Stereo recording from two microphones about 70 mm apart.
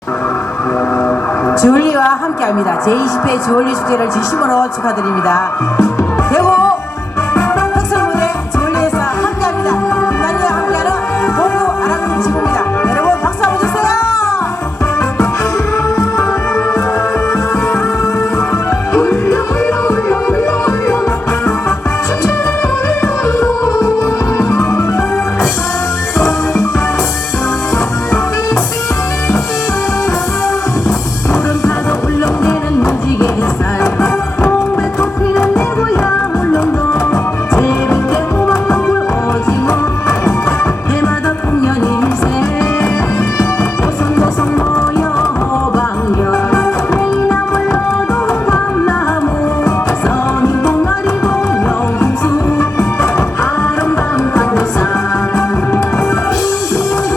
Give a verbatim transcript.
주얼리와 함께합니다. 제이십 회 주얼리 축제를 진심으로 축하드립니다. 대구 특설무대 주얼리에서 함께합니다. 김난이와 함께하는 동구 아랑군 지구입니다. 여러분 박수 한번 주세요. 울려 울려 울려 울려 울려 춤추는 울려 푸른 파도 울렁대는 무지개 햇살 봄에 꽃피는 내 고향 울릉도 재밌게 호박 먹을 오징어 해마다 풍년 일세 고성고성 모여 호박열 메이나 불러도 감나무 써니봉 아리봉 명풍수 아름다운 한국산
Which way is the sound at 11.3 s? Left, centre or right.
Left.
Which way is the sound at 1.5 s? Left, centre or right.
Left.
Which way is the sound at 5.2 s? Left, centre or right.
Left.